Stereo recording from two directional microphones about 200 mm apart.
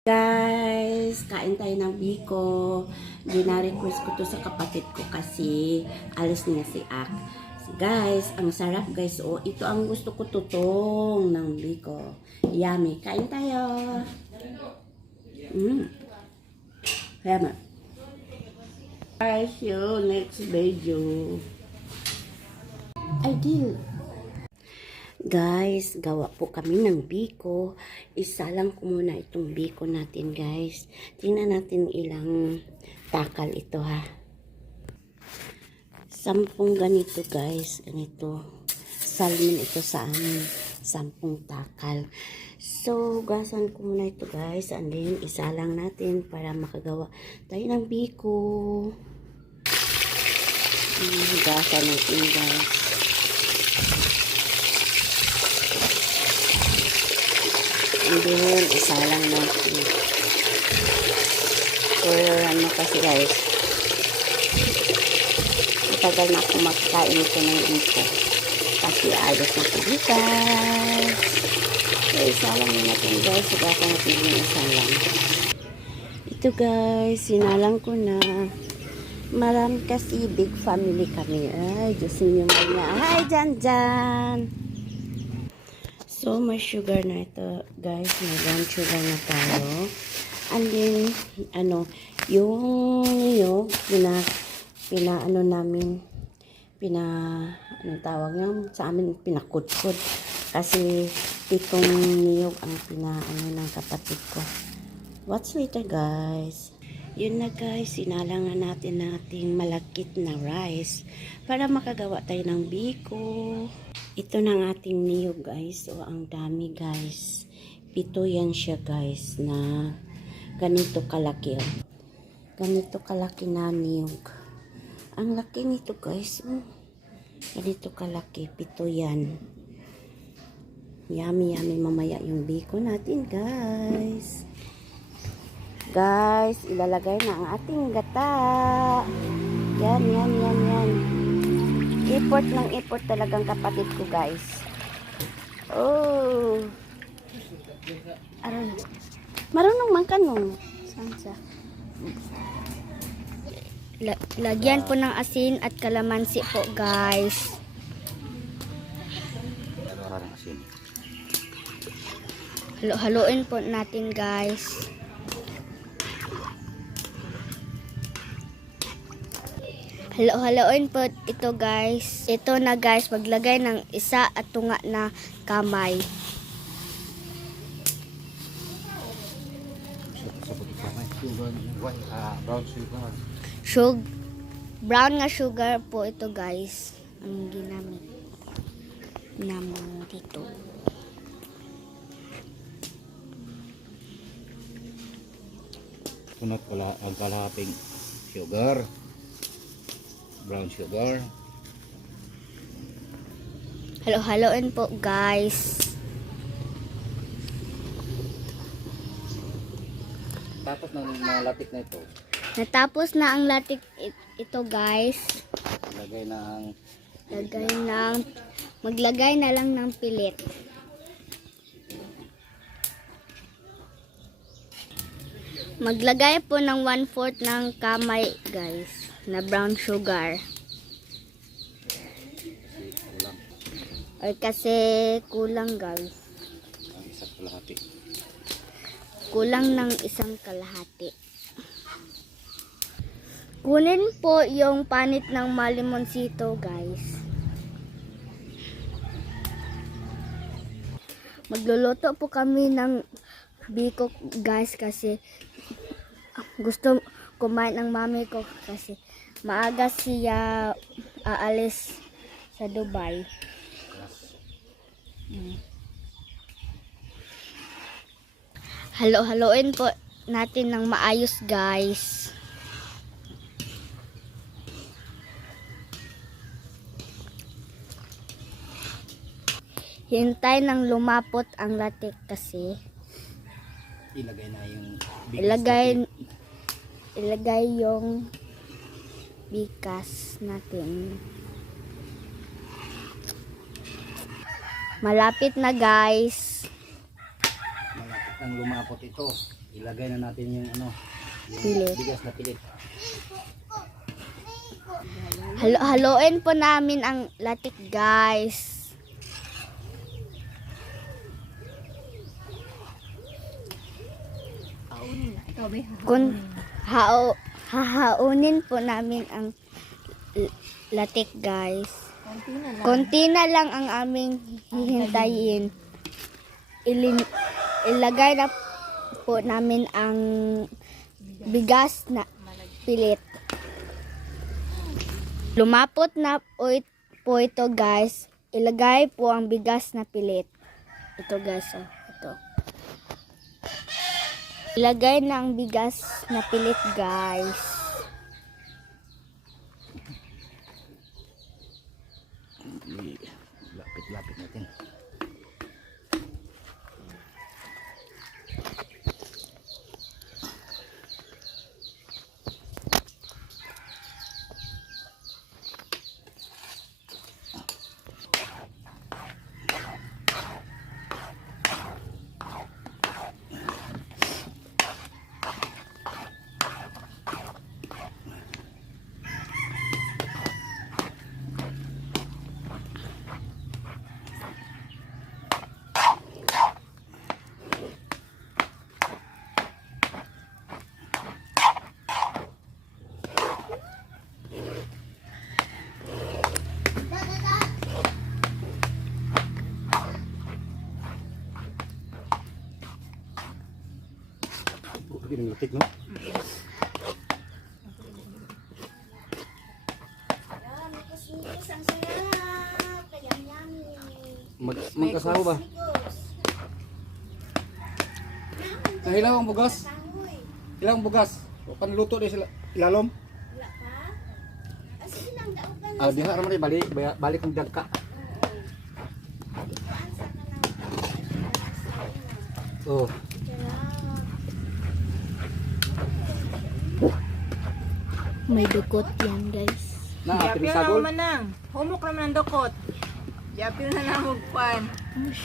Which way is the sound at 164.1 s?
Centre (ahead or behind).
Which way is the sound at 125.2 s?
10° right (ahead or behind).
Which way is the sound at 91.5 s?
Centre (ahead or behind).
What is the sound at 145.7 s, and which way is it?
Speech, 5° left (ahead or behind).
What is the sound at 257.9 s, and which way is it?
Speech, 15° left (ahead or behind).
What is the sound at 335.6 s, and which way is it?
A child's voice, 10° right (ahead or behind).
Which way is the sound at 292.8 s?
5° right (ahead or behind).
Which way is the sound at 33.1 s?
5° right (ahead or behind).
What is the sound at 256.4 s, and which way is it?
Speech, 10° left (ahead or behind).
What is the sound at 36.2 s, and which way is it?
Speech, centre (ahead or behind).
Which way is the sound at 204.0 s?
Centre (ahead or behind).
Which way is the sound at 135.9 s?
15° left (ahead or behind).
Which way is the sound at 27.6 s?
5° left (ahead or behind).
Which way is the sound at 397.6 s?
5° right (ahead or behind).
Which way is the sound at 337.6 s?
20° right (ahead or behind).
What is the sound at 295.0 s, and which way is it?
Speech, 10° right (ahead or behind).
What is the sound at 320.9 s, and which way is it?
A woman's voice, 5° right (ahead or behind).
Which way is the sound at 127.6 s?
Centre (ahead or behind).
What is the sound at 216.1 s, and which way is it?
A child's voice, 20° left (ahead or behind).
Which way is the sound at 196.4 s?
35° left (ahead or behind).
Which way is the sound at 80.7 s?
10° right (ahead or behind).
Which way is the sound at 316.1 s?
5° right (ahead or behind).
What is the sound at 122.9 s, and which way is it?
Speech, 15° right (ahead or behind).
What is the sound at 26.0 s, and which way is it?
Speech, centre (ahead or behind).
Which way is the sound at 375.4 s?
5° left (ahead or behind).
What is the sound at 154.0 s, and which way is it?
Speech, 5° right (ahead or behind).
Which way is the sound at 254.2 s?
45° left (ahead or behind).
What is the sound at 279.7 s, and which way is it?
Speech, 5° right (ahead or behind).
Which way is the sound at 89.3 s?
Centre (ahead or behind).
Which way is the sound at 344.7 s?
5° right (ahead or behind).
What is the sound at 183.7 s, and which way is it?
A child's voice, centre (ahead or behind).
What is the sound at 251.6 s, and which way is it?
Speech, 5° left (ahead or behind).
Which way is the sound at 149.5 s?
10° left (ahead or behind).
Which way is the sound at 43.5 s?
15° left (ahead or behind).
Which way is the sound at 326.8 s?
5° right (ahead or behind).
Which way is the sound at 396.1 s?
10° right (ahead or behind).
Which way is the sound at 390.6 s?
Centre (ahead or behind).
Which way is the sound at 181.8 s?
Centre (ahead or behind).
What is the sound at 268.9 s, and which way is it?
Speech, 5° right (ahead or behind).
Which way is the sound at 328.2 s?
5° right (ahead or behind).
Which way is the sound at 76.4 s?
Centre (ahead or behind).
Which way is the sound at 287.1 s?
10° left (ahead or behind).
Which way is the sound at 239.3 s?
5° left (ahead or behind).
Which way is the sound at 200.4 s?
45° left (ahead or behind).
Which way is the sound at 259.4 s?
Centre (ahead or behind).